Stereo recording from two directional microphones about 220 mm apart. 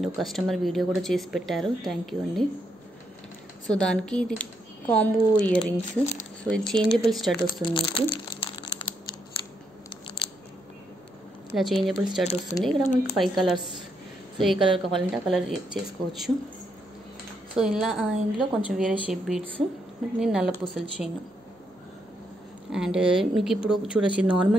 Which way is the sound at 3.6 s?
5° left (ahead or behind).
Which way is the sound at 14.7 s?
Centre (ahead or behind).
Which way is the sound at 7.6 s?
25° left (ahead or behind).